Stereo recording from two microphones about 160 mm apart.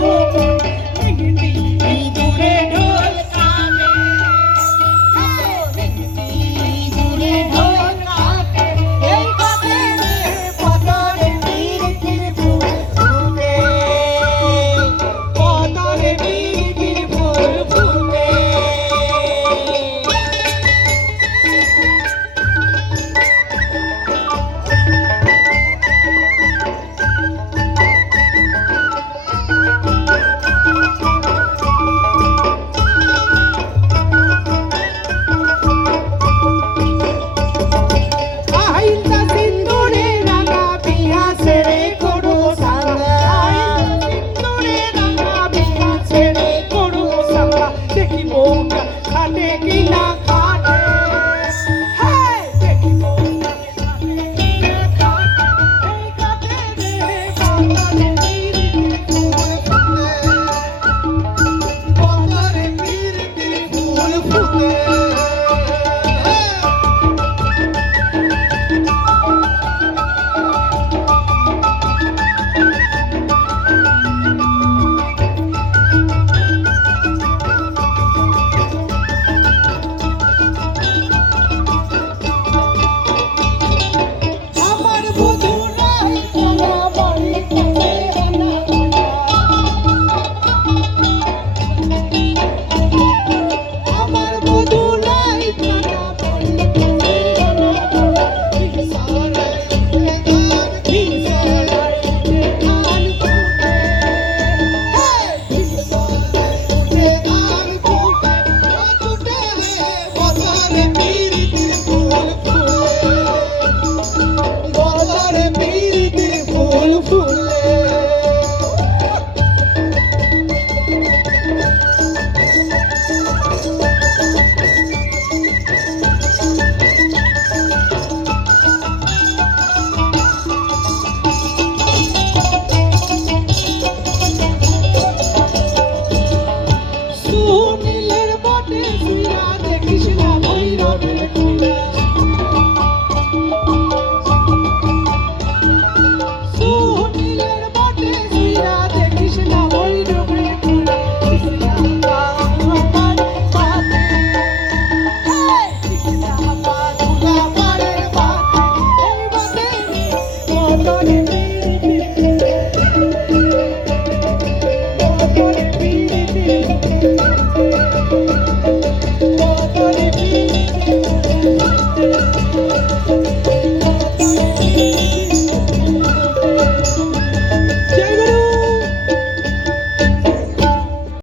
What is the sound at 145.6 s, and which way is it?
Music, 35° right (ahead or behind).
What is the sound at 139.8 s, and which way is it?
Music, 35° right (ahead or behind).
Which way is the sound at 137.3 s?
30° right (ahead or behind).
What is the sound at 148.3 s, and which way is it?
Music, 30° right (ahead or behind).